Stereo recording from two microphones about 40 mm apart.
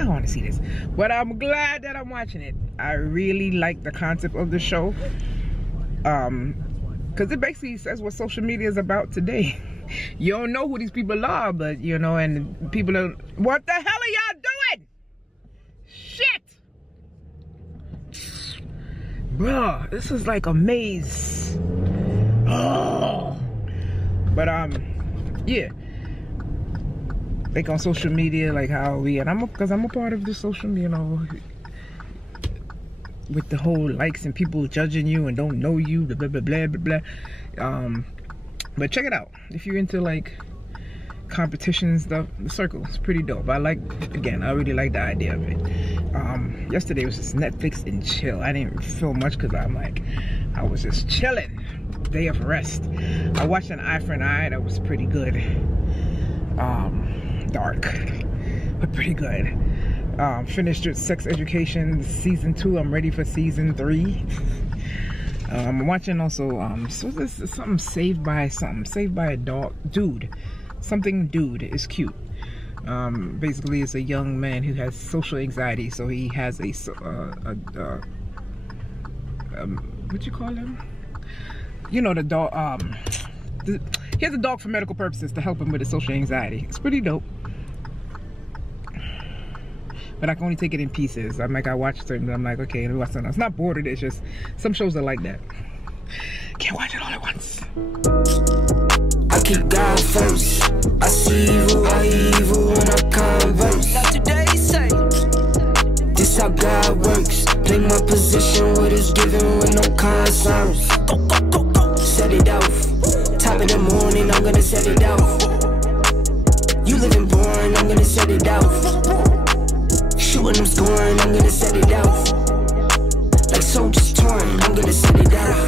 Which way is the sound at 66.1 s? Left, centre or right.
Centre.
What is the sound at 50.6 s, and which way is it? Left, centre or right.
Speech, centre.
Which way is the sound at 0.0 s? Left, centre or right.
Centre.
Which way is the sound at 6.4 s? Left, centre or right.
Centre.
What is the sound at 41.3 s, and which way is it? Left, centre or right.
Speech, centre.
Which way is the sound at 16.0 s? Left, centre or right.
Centre.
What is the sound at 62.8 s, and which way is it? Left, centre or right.
Speech, centre.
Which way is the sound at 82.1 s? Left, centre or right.
Centre.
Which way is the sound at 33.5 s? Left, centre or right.
Centre.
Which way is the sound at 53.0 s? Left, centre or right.
Centre.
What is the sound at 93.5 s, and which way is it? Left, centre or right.
Speech, centre.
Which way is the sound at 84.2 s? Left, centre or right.
Centre.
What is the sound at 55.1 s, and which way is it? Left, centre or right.
Speech, centre.